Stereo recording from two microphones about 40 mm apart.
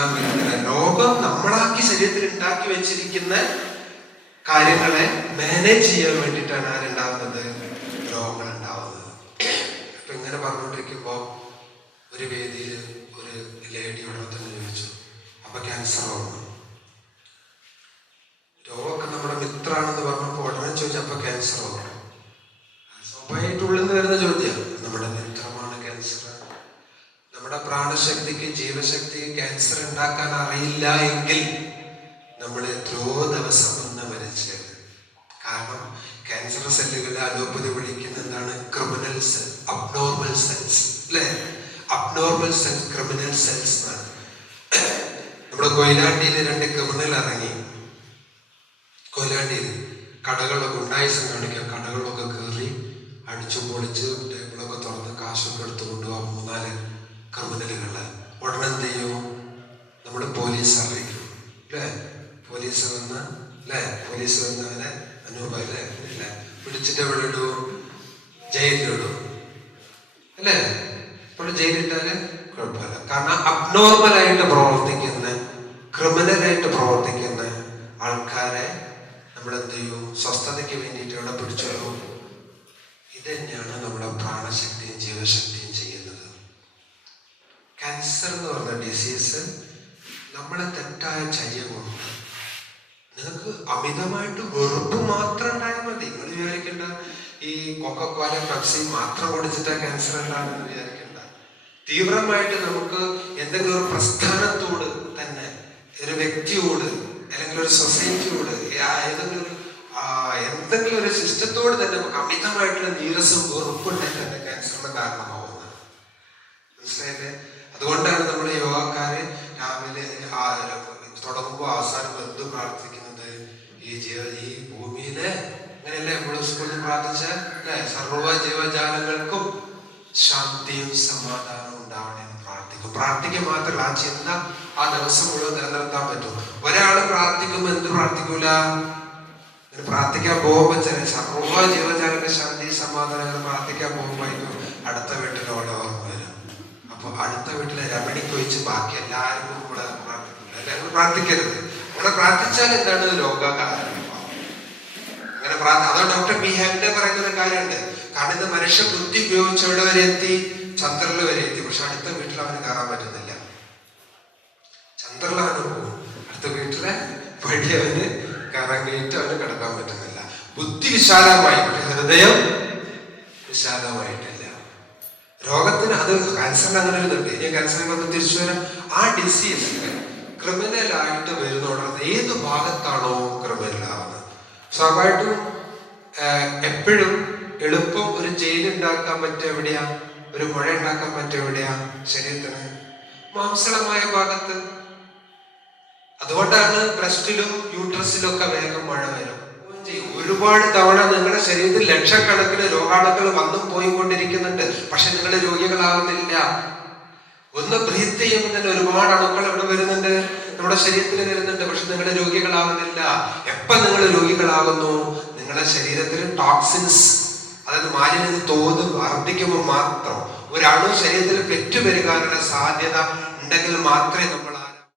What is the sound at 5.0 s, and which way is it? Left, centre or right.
A man's voice, centre.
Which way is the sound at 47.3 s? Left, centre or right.
Right.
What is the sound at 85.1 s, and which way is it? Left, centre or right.
A man's voice, right.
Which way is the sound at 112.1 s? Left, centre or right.
Right.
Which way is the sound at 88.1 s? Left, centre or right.
Centre.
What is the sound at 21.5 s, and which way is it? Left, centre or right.
A man's voice, centre.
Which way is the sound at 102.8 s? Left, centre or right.
Centre.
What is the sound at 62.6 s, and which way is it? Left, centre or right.
A man's voice, right.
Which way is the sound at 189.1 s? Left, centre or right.
Centre.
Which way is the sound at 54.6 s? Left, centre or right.
Right.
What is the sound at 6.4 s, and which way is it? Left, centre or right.
A man's voice, right.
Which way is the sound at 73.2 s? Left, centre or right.
Right.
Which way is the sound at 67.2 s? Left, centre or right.
Right.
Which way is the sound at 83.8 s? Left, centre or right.
Right.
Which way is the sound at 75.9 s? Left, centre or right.
Right.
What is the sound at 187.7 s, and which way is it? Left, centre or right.
A man's voice, centre.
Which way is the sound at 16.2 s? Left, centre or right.
Right.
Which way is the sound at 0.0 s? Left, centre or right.
Right.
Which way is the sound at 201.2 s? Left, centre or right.
Right.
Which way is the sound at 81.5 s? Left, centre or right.
Right.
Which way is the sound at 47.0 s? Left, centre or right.
Right.